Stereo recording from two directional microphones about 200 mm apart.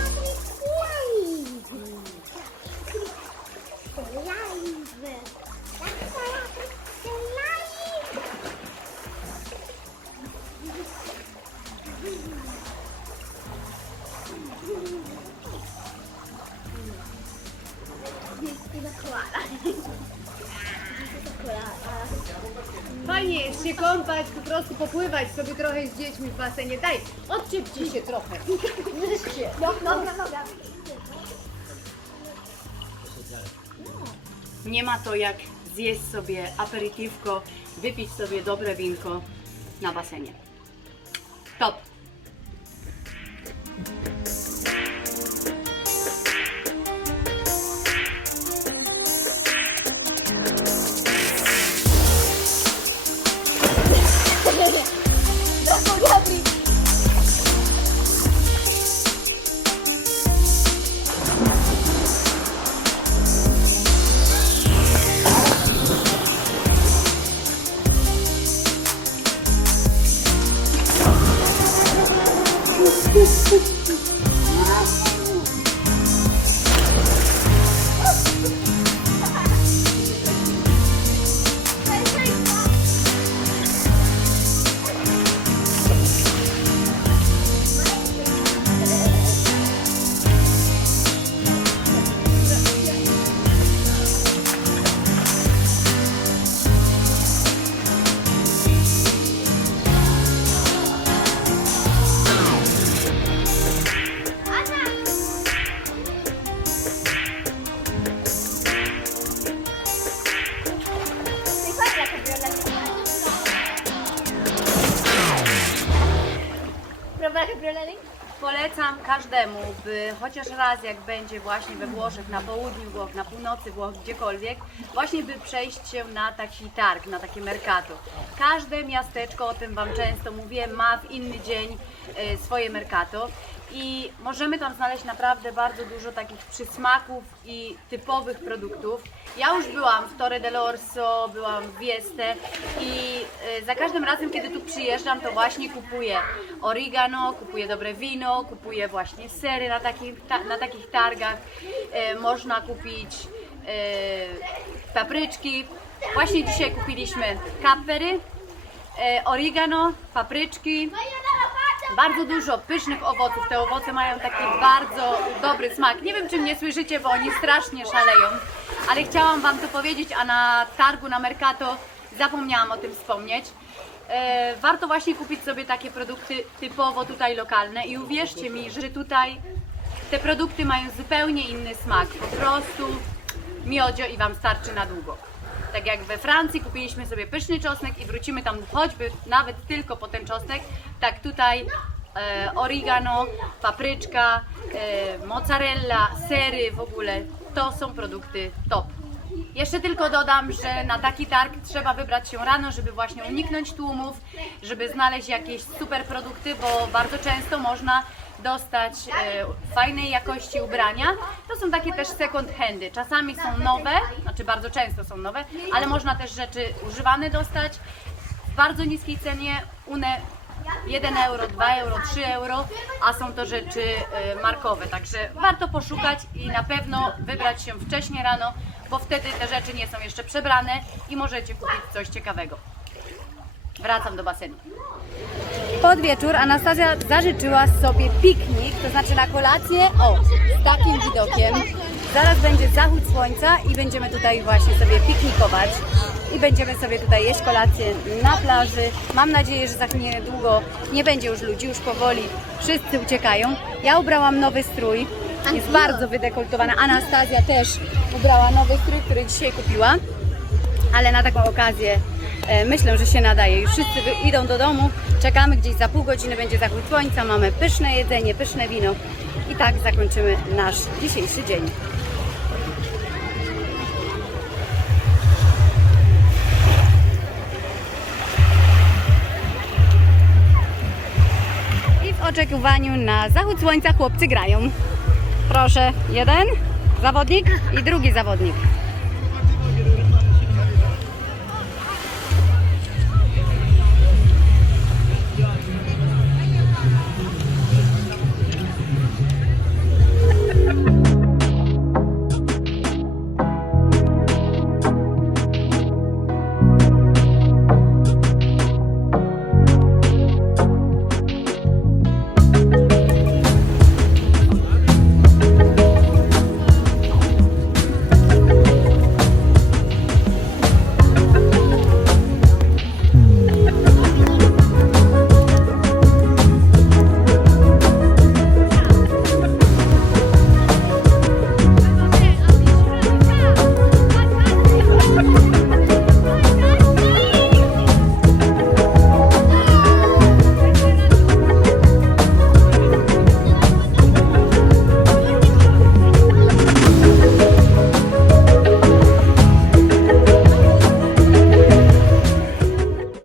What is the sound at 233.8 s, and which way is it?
A woman's voice, 5° right (ahead or behind).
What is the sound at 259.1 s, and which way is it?
Speech, 10° left (ahead or behind).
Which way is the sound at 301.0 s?
Centre (ahead or behind).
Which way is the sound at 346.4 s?
Centre (ahead or behind).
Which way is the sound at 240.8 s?
25° right (ahead or behind).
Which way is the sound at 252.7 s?
5° left (ahead or behind).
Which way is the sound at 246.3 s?
15° left (ahead or behind).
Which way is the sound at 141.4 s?
Centre (ahead or behind).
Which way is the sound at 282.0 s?
Centre (ahead or behind).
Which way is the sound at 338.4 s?
Centre (ahead or behind).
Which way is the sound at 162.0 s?
5° right (ahead or behind).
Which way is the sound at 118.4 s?
Centre (ahead or behind).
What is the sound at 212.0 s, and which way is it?
A woman's voice, 5° right (ahead or behind).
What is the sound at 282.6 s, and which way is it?
Speech, centre (ahead or behind).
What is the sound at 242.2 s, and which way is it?
Speech, 10° left (ahead or behind).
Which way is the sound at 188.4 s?
5° right (ahead or behind).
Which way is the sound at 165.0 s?
Centre (ahead or behind).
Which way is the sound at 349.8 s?
Centre (ahead or behind).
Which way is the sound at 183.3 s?
5° right (ahead or behind).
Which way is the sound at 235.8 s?
5° left (ahead or behind).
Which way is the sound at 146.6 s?
Centre (ahead or behind).